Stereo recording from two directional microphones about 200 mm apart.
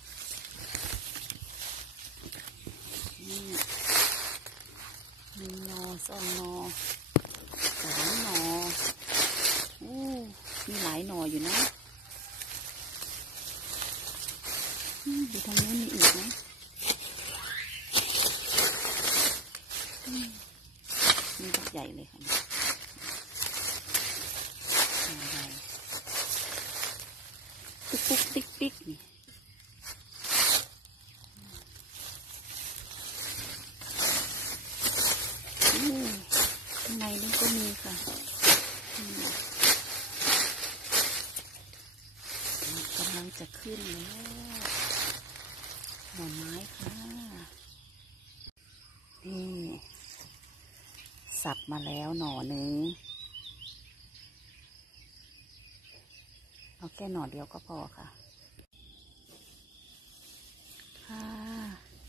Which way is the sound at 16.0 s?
5° left (ahead or behind).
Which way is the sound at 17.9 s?
25° left (ahead or behind).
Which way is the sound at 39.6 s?
5° left (ahead or behind).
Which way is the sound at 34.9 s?
15° left (ahead or behind).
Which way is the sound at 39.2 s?
15° left (ahead or behind).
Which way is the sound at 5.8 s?
15° right (ahead or behind).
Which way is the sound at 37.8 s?
Centre (ahead or behind).